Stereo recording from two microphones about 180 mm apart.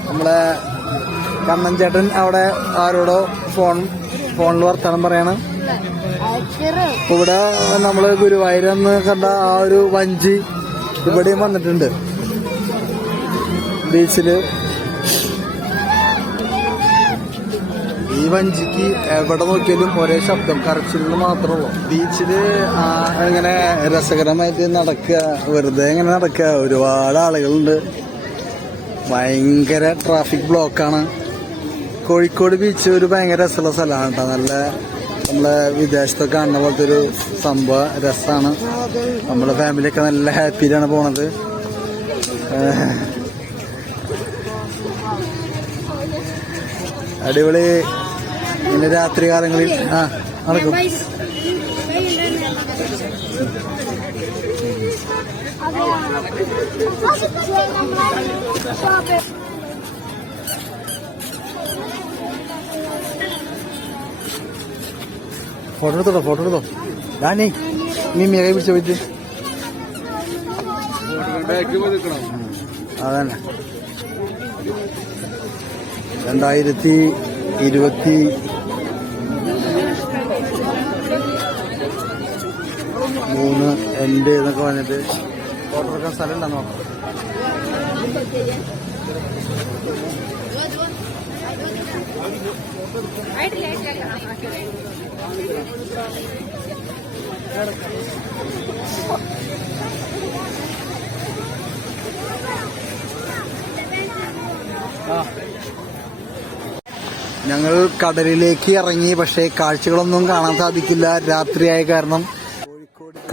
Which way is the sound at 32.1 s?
15° right (ahead or behind).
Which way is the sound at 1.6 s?
15° right (ahead or behind).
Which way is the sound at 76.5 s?
15° right (ahead or behind).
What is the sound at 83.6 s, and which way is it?
Speech, 10° right (ahead or behind).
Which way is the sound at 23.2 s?
10° right (ahead or behind).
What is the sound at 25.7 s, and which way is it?
Speech, 20° right (ahead or behind).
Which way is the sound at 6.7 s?
Centre (ahead or behind).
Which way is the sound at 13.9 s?
15° right (ahead or behind).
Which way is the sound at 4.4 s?
5° right (ahead or behind).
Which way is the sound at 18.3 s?
5° right (ahead or behind).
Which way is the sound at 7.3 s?
15° right (ahead or behind).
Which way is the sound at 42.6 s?
20° right (ahead or behind).